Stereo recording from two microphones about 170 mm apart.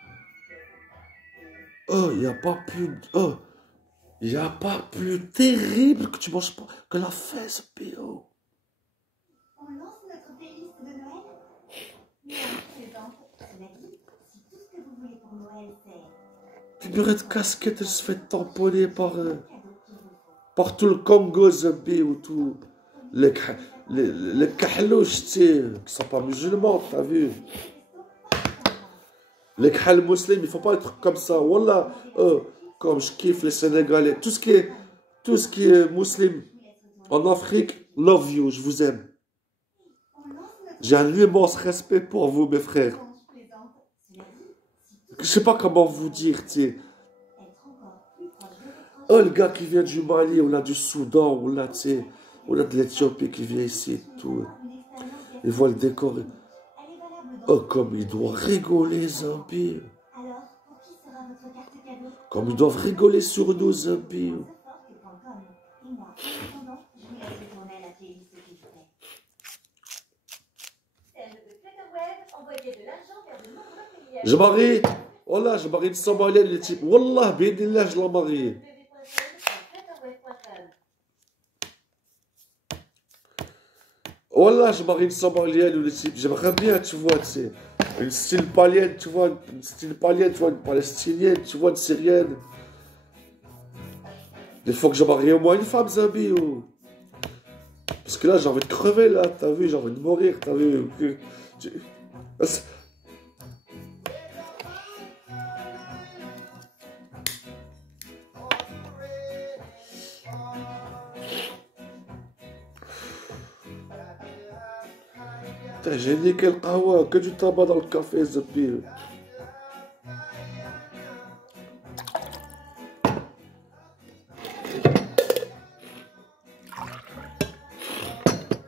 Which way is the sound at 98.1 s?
25° left (ahead or behind).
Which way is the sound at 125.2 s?
5° right (ahead or behind).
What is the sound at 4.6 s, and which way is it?
Speech, 30° left (ahead or behind).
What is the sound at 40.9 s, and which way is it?
Speech, 35° left (ahead or behind).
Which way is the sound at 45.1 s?
30° left (ahead or behind).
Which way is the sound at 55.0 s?
30° left (ahead or behind).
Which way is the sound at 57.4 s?
30° left (ahead or behind).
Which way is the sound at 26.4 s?
30° left (ahead or behind).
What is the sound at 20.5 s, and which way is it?
Speech, 30° left (ahead or behind).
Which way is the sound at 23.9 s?
20° left (ahead or behind).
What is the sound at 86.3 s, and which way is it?
Speech, 20° left (ahead or behind).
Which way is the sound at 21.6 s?
25° left (ahead or behind).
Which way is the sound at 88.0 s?
15° left (ahead or behind).